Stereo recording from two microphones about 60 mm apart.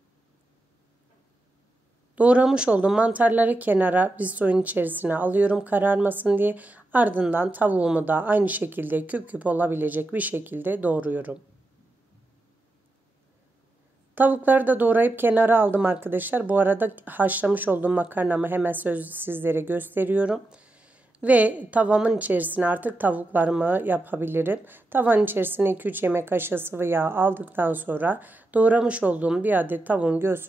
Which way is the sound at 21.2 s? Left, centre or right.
Right.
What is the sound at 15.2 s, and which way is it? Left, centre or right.
A woman's voice, right.